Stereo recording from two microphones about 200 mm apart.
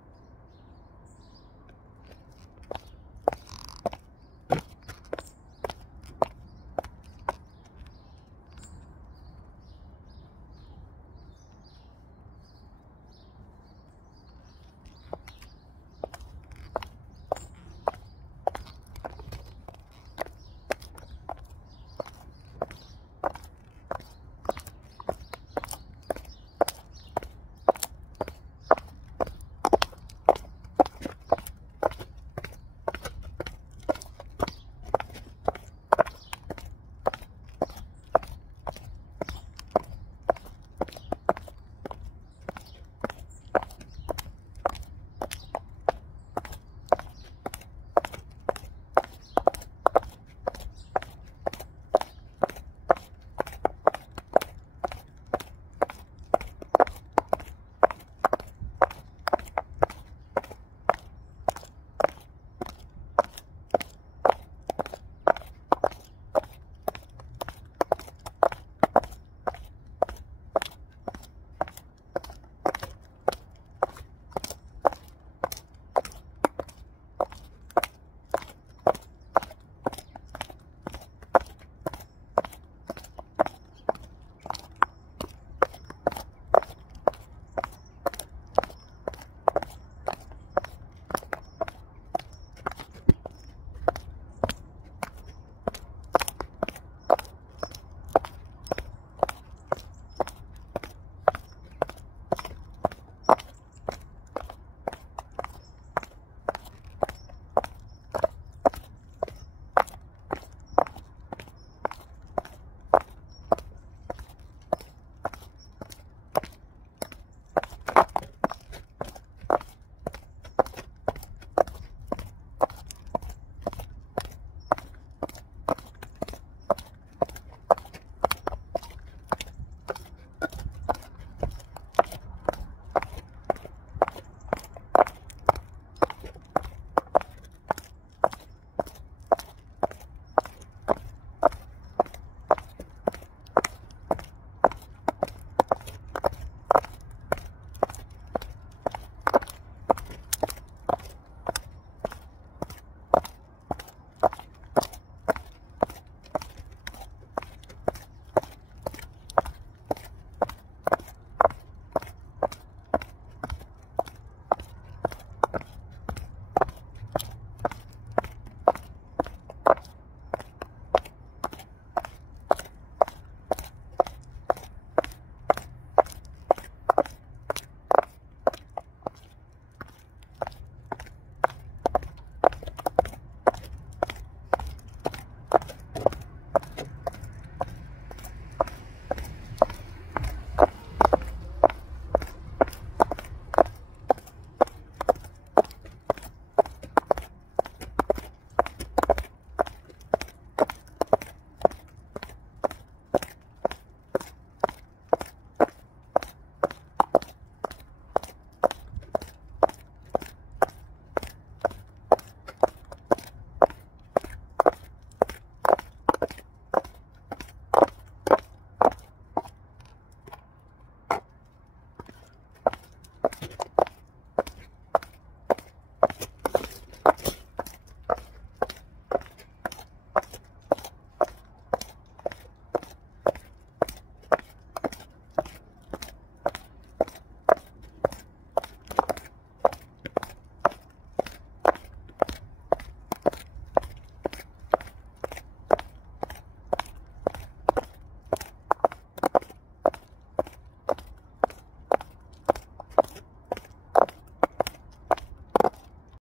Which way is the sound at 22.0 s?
20° right (ahead or behind).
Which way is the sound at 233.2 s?
10° right (ahead or behind).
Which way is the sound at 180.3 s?
10° right (ahead or behind).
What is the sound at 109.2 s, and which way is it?
Walk, 15° right (ahead or behind).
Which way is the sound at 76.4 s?
10° right (ahead or behind).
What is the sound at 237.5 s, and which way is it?
Walk, 10° right (ahead or behind).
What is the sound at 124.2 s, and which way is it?
Walk, 25° right (ahead or behind).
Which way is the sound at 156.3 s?
15° right (ahead or behind).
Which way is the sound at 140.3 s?
10° right (ahead or behind).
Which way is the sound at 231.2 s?
15° right (ahead or behind).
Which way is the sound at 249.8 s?
10° right (ahead or behind).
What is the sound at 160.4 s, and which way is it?
Walk, 15° right (ahead or behind).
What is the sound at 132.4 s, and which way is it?
Walk, 10° right (ahead or behind).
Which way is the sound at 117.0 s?
15° right (ahead or behind).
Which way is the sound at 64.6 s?
10° right (ahead or behind).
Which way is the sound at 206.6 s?
20° right (ahead or behind).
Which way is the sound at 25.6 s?
10° right (ahead or behind).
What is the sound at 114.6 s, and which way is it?
Clip-clop, 20° right (ahead or behind).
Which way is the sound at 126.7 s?
25° right (ahead or behind).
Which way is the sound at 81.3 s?
15° right (ahead or behind).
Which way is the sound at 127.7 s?
20° right (ahead or behind).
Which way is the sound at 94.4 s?
5° right (ahead or behind).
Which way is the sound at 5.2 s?
5° left (ahead or behind).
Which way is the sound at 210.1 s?
15° right (ahead or behind).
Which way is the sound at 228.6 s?
20° right (ahead or behind).